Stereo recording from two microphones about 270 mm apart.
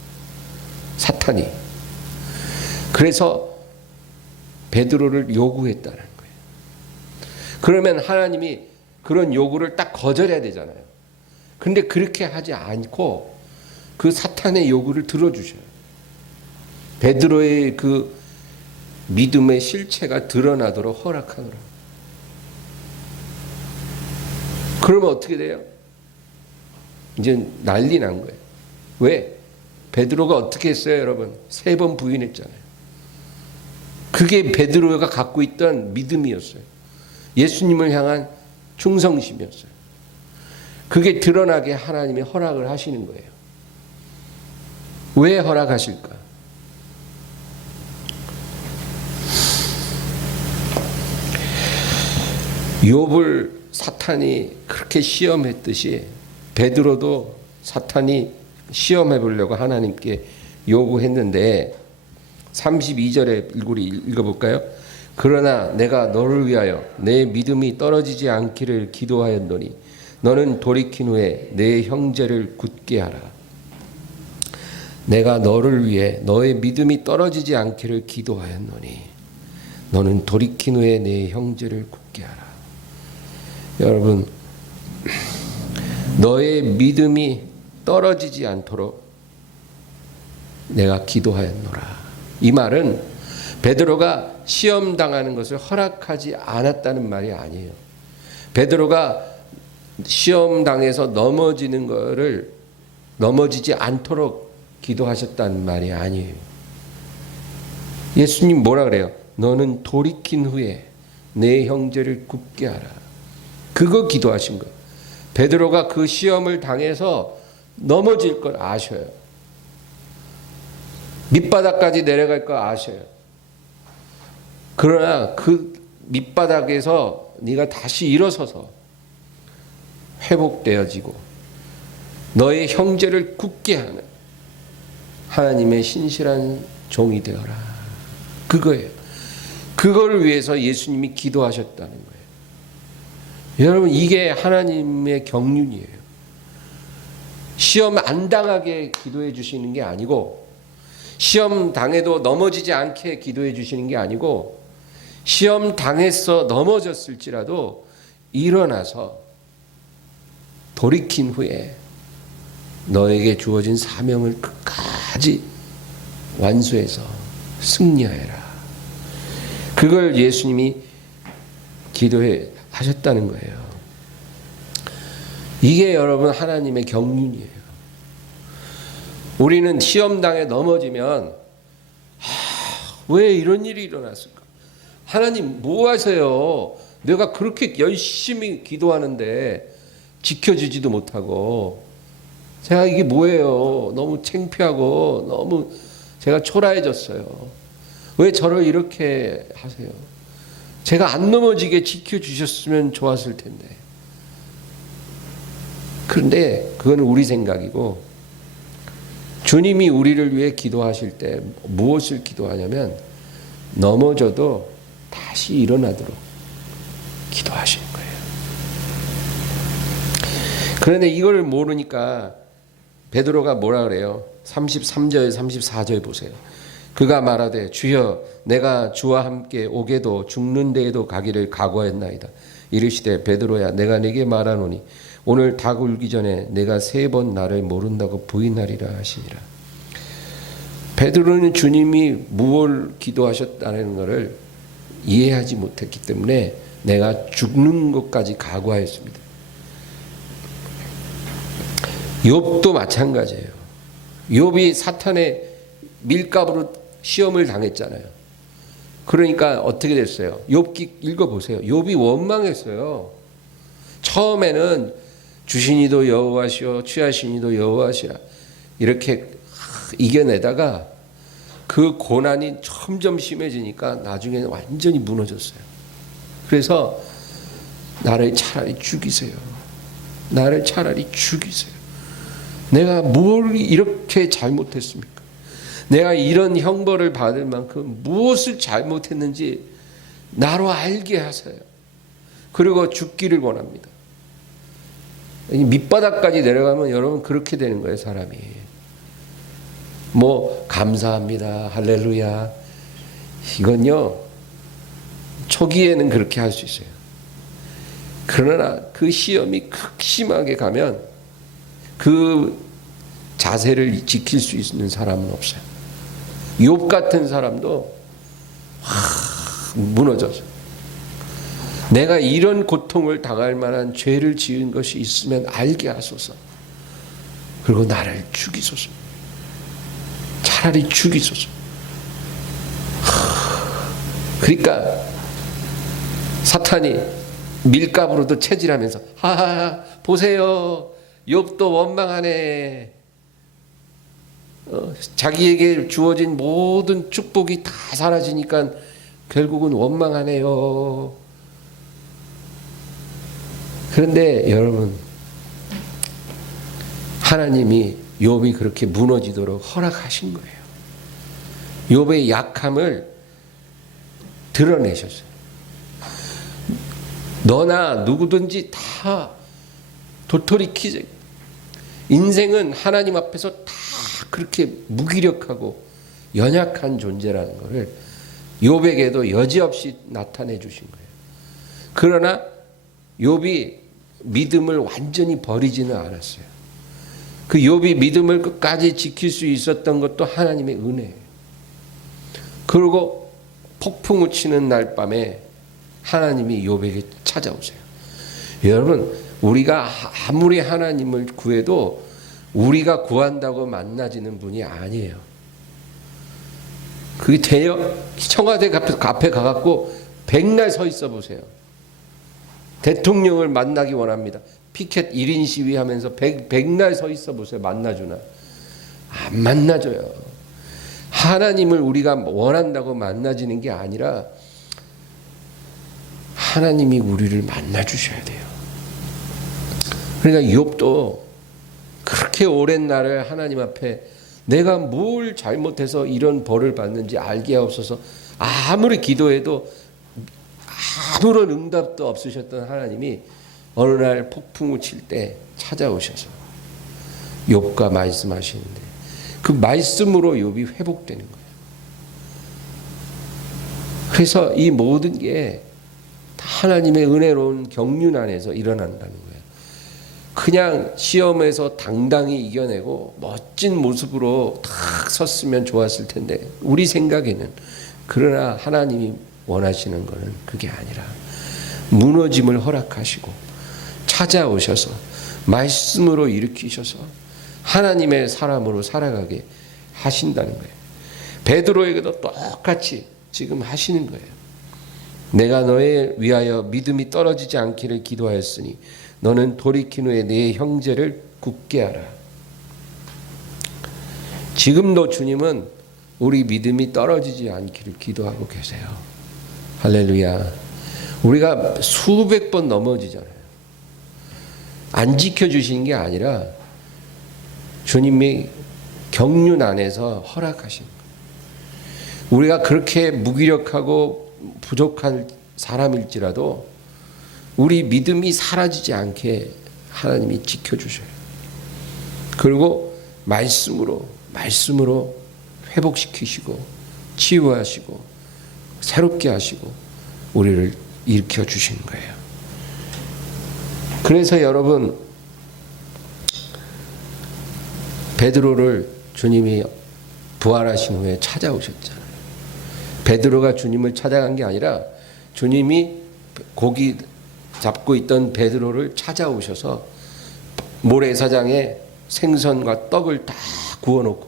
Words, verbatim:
사탄이. 그래서 베드로를 요구했다는 거예요. 그러면 하나님이 그런 요구를 딱 거절해야 되잖아요. 근데 그렇게 하지 않고 그 사탄의 요구를 들어주셔요. 베드로의 그 믿음의 실체가 드러나도록 허락하노라. 그러면 어떻게 돼요? 이제 난리 난 거예요. 왜? 베드로가 어떻게 했어요, 여러분? 세 번 부인했잖아요. 그게 베드로가 갖고 있던 믿음이었어요. 예수님을 향한 충성심이었어요. 그게 드러나게 하나님이 허락을 하시는 거예요. 왜 허락하실까? 욥을 사탄이 그렇게 시험했듯이 베드로도 사탄이 시험해 보려고 하나님께 요구했는데 삼십이 절에 일구리 읽어볼까요? 그러나 내가 너를 위하여 내 믿음이 떨어지지 않기를 기도하였노니 너는 돌이킨 후에 내 형제를 굳게 하라. 내가 너를 위해 너의 믿음이 떨어지지 않기를 기도하였노니 너는 돌이킨 후에 내 형제를 굳게 하라. 여러분, 너의 믿음이 떨어지지 않도록 내가 기도하였노라. 이 말은 베드로가 시험 당하는 것을 허락하지 않았다는 말이 아니에요. 베드로가 시험 당해서 넘어지는 것을 넘어지지 않도록 기도하셨다는 말이 아니에요. 예수님 뭐라 그래요? 너는 돌이킨 후에 내 형제를 굳게 하라. 그거 기도하신 거예요. 베드로가 그 시험을 당해서 넘어질 걸 아셔요. 밑바닥까지 내려갈 걸 아셔요. 그러나 그 밑바닥에서 네가 다시 일어서서 회복되어지고 너의 형제를 굳게 하는 하나님의 신실한 종이 되어라. 그거예요. 그걸 위해서 예수님이 기도하셨다는 거예요. 여러분, 이게 하나님의 경륜이에요. 시험 안 당하게 기도해 주시는 게 아니고, 시험 당해도 넘어지지 않게 기도해 주시는 게 아니고, 시험 당해서 넘어졌을지라도 일어나서 돌이킨 후에 너에게 주어진 사명을 끝까지 완수해서 승리하여라. 그걸 예수님이 기도해 하셨다는 거예요. 이게 여러분 하나님의 경륜이에요. 우리는 시험당에 넘어지면 하, 왜 이런 일이 일어났을까? 하나님 뭐 하세요? 내가 그렇게 열심히 기도하는데 지켜주지도 못하고, 제가 이게 뭐예요? 너무 창피하고 너무 제가 초라해졌어요. 왜 저를 이렇게 하세요? 제가 안 넘어지게 지켜주셨으면 좋았을 텐데. 그런데 그건 우리 생각이고, 주님이 우리를 위해 기도하실 때 무엇을 기도하냐면 넘어져도 다시 일어나도록 기도하시는 거예요. 그런데 이걸 모르니까 베드로가 뭐라 그래요? 삼십삼 절 삼십사 절 보세요. 그가 말하되 주여 내가 주와 함께 오게도 죽는 데에도 가기를 각오했나이다. 이르시되 베드로야 내가 네게 말하노니 오늘 닭 울기 전에 내가 세 번 나를 모른다고 부인하리라 하시니라. 베드로는 주님이 무엇을 기도하셨다는 것을 이해하지 못했기 때문에 내가 죽는 것까지 각오하였습니다. 욥도 마찬가지예요. 욥이 사탄의 밀가부로 시험을 당했잖아요. 그러니까 어떻게 됐어요? 욥기 읽어보세요. 욥이 원망했어요. 처음에는 주신이도 여호와시오 취하신이도 여호와시라 이렇게 이겨내다가 그 고난이 점점 심해지니까 나중에는 완전히 무너졌어요. 그래서 나를 차라리 죽이세요. 나를 차라리 죽이세요. 내가 뭘 이렇게 잘못했습니까? 내가 이런 형벌을 받을 만큼 무엇을 잘못했는지 나로 알게 하세요. 그리고 죽기를 원합니다. 밑바닥까지 내려가면 여러분 그렇게 되는 거예요, 사람이. 뭐 감사합니다, 할렐루야. 이건요, 초기에는 그렇게 할 수 있어요. 그러나 그 시험이 극심하게 가면 그 자세를 지킬 수 있는 사람은 없어요. 욥 같은 사람도 와, 무너져서 내가 이런 고통을 당할 만한 죄를 지은 것이 있으면 알게 하소서. 그리고 나를 죽이소서. 차라리 죽이소서. 그러니까 사탄이 밀가부로도 체질하면서 하하 보세요, 욥도 원망하네. 어, 자기에게 주어진 모든 축복이 다 사라지니까 결국은 원망하네요. 그런데 여러분, 하나님이 욥이 그렇게 무너지도록 허락하신 거예요. 욥의 약함을 드러내셨어요. 너나 누구든지 다 도토리 키즈. 인생은 하나님 앞에서 다 그렇게 무기력하고 연약한 존재라는 것을 욥에게도 여지없이 나타내 주신 거예요. 그러나 욥이 믿음을 완전히 버리지는 않았어요. 그 욥이 믿음을 끝까지 지킬 수 있었던 것도 하나님의 은혜예요. 그리고 폭풍우 치는 날 밤에 하나님이 욥에게 찾아오세요. 여러분, 우리가 아무리 하나님을 구해도 우리가 구한다고 만나지는 분이 아니에요. 그게 돼요? 청와대 앞에 가갖고 백날 서 있어 보세요. 대통령을 만나기 원합니다. 피켓 일 인 시위하면서 백, 백날 서 있어 보세요. 만나주나? 안 만나줘요. 하나님을 우리가 원한다고 만나지는 게 아니라 하나님이 우리를 만나주셔야 돼요. 그러니까 욥도 그렇게 오랜 날을 하나님 앞에 내가 뭘 잘못해서 이런 벌을 받는지 알게 하옵소서. 아무리 기도해도 아무런 응답도 없으셨던 하나님이 어느 날 폭풍우 칠 때 찾아오셔서 욥과 말씀하시는데 그 말씀으로 욥이 회복되는 거예요. 그래서 이 모든 게 하나님의 은혜로운 경륜 안에서 일어난다는 거예요. 그냥 시험에서 당당히 이겨내고 멋진 모습으로 탁 섰으면 좋았을 텐데 우리 생각에는, 그러나 하나님이 원하시는 것은 그게 아니라 무너짐을 허락하시고 찾아오셔서 말씀으로 일으키셔서 하나님의 사람으로 살아가게 하신다는 거예요. 베드로에게도 똑같이 지금 하시는 거예요. 내가 너에 위하여 믿음이 떨어지지 않기를 기도하였으니 너는 돌이킨 후에 네 형제를 굳게 하라. 지금도 주님은 우리 믿음이 떨어지지 않기를 기도하고 계세요. 할렐루야. 우리가 수백 번 넘어지잖아요. 안 지켜주신 게 아니라 주님이 경륜 안에서 허락하신 거예요. 우리가 그렇게 무기력하고 부족한 사람일지라도 우리 믿음이 사라지지 않게 하나님이 지켜주셔요. 그리고 말씀으로 말씀으로 회복시키시고 치유하시고 새롭게 하시고 우리를 일으켜 주시는 거예요. 그래서 여러분, 베드로를 주님이 부활하신 후에 찾아오셨잖아요. 베드로가 주님을 찾아간 게 아니라 주님이 고기 잡고 있던 베드로를 찾아오셔서 모래사장에 생선과 떡을 다 구워놓고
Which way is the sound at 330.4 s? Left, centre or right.
Centre.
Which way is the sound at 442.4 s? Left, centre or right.
Right.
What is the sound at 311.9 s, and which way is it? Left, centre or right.
Speech, centre.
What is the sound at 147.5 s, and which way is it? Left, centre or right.
A man's voice, centre.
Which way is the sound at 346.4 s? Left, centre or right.
Right.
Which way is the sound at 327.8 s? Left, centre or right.
Centre.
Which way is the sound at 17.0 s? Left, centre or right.
Centre.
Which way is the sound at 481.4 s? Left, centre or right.
Centre.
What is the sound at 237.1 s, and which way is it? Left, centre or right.
A man's voice, right.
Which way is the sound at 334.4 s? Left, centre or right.
Centre.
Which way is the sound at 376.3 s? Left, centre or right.
Centre.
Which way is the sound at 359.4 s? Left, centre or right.
Right.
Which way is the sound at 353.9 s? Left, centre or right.
Centre.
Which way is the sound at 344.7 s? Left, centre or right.
Right.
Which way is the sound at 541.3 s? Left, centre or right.
Centre.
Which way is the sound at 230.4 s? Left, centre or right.
Centre.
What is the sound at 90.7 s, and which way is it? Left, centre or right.
A man's voice, centre.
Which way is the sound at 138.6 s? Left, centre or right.
Centre.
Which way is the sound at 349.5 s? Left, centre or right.
Right.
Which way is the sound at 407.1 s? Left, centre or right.
Centre.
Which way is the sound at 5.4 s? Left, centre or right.
Right.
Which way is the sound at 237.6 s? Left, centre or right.
Right.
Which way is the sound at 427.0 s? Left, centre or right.
Centre.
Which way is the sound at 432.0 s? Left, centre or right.
Centre.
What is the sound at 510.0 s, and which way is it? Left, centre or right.
Speech, right.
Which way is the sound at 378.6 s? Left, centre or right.
Centre.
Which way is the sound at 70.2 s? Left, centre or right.
Centre.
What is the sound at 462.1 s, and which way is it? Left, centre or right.
Speech, centre.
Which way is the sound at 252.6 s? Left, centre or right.
Centre.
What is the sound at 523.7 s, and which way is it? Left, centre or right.
Speech, right.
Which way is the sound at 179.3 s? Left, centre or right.
Centre.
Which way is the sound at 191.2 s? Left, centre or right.
Right.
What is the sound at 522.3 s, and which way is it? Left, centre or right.
Speech, centre.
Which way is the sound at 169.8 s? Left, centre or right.
Centre.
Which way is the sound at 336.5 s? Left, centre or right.
Centre.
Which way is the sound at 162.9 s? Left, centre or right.
Centre.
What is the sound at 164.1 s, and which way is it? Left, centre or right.
A man's voice, centre.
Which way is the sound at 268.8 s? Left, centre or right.
Centre.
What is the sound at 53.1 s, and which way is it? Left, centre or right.
A man's voice, centre.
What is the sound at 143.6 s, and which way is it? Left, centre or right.
A man's voice, centre.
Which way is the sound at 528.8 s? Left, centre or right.
Centre.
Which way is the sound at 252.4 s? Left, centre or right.
Right.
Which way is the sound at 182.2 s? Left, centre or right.
Centre.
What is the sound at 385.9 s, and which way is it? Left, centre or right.
Speech, centre.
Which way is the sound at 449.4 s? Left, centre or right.
Centre.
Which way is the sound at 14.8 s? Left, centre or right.
Centre.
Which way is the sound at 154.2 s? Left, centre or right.
Right.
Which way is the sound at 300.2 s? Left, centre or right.
Right.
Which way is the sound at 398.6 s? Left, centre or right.
Centre.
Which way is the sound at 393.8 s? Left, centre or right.
Centre.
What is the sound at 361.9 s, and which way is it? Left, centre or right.
Speech, centre.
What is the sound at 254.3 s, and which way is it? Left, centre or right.
Speech, centre.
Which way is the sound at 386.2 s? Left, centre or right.
Centre.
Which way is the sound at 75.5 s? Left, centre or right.
Centre.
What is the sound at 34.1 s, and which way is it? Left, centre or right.
A man's voice, centre.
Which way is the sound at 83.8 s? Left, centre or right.
Centre.